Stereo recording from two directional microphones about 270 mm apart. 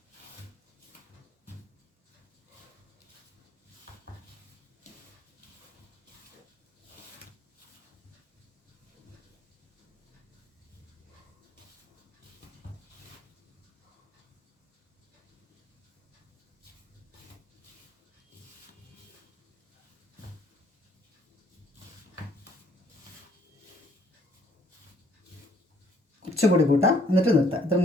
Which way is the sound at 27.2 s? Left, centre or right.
Right.